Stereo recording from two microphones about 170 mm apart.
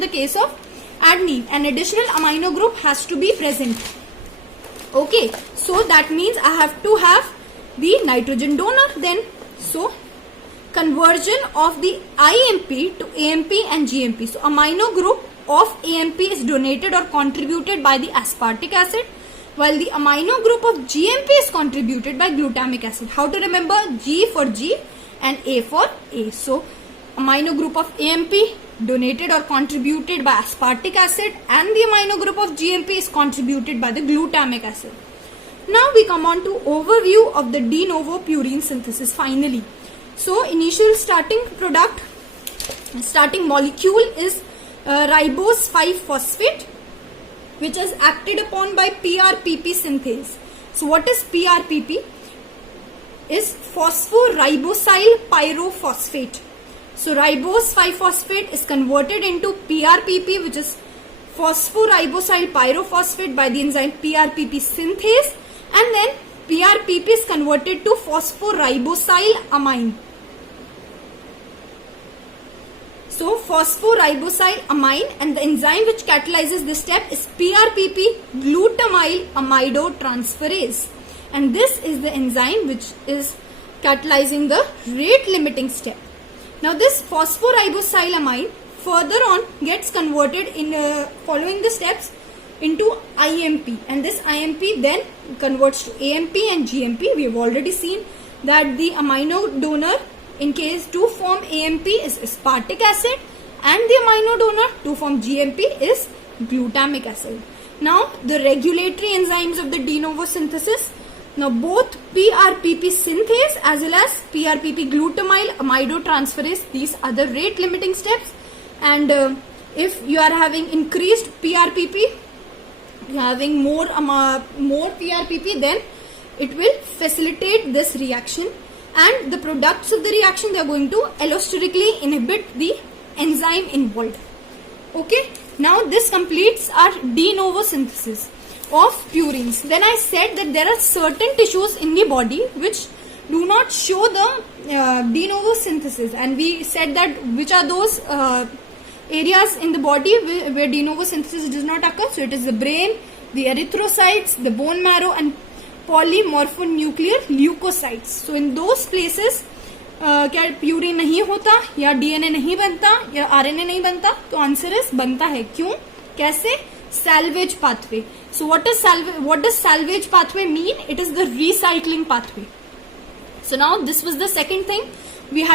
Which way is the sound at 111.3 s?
25° left (ahead or behind).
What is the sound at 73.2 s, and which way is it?
A woman's voice, 35° left (ahead or behind).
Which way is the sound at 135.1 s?
50° left (ahead or behind).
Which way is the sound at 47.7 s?
35° left (ahead or behind).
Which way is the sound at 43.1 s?
30° left (ahead or behind).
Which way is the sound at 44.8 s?
30° left (ahead or behind).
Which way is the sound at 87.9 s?
30° left (ahead or behind).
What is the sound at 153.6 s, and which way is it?
A woman's voice, 50° left (ahead or behind).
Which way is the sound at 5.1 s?
30° left (ahead or behind).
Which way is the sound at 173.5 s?
30° left (ahead or behind).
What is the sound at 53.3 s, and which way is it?
A woman's voice, 40° left (ahead or behind).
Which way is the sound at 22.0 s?
35° left (ahead or behind).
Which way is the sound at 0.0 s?
40° left (ahead or behind).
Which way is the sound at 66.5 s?
30° left (ahead or behind).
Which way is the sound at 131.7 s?
30° left (ahead or behind).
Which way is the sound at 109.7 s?
20° left (ahead or behind).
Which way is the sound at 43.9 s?
30° left (ahead or behind).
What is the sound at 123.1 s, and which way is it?
A woman's voice, 35° left (ahead or behind).